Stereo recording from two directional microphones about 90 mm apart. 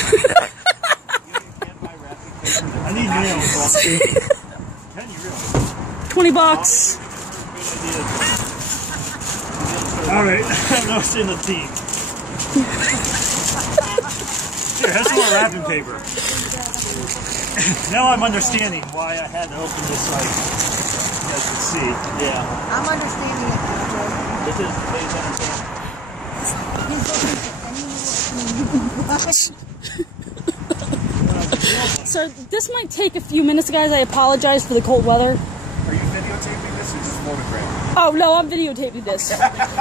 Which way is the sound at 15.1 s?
50° left (ahead or behind).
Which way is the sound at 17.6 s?
20° left (ahead or behind).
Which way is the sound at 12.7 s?
20° left (ahead or behind).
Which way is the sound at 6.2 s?
45° left (ahead or behind).